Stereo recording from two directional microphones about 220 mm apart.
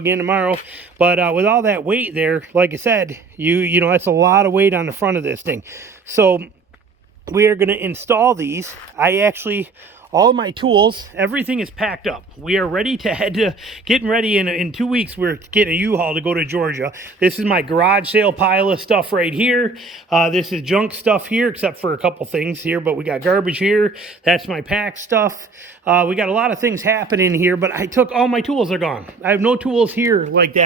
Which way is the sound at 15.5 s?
5° right (ahead or behind).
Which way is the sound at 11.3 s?
5° right (ahead or behind).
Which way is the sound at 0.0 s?
10° right (ahead or behind).